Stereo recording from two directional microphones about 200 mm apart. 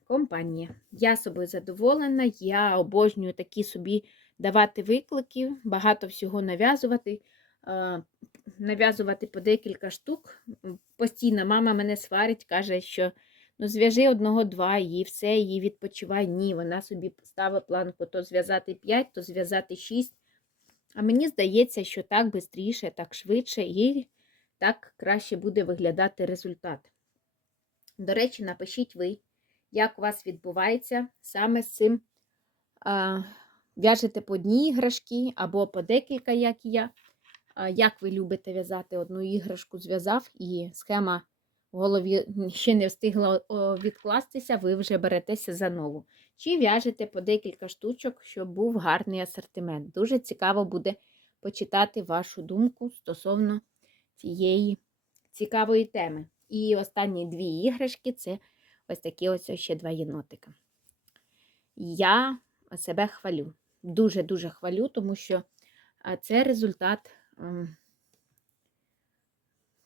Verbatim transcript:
компанія. Я собою задоволена, я обожнюю такі собі давати виклики, багато всього нав'язувати, нав'язувати по декілька штук. Постійно мама мене сварить, каже, що ну зв'яжи одного-два і все, і відпочивай. Ні, вона собі ставить планку то зв'язати п'ять, то зв'язати шість. А мені здається, що так швидше, так швидше і так краще буде виглядати результат. До речі, напишіть ви, як у вас відбувається саме з цим. А, в'яжете по одній іграшки або по декілька, як і я. А, як ви любите в'язати одну іграшку, зв'язав і схема в голові ще не встигла відкластися, ви вже беретеся за нову. Чи в'яжете по декілька штучок, щоб був гарний асортимент. Дуже цікаво буде почитати вашу думку стосовно цієї цікавої теми. І останні дві іграшки – це ось такі ось ще два єнотика. Я себе хвалю. Дуже-дуже хвалю, тому що це результат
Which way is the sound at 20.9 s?
45° left (ahead or behind).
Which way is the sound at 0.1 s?
55° left (ahead or behind).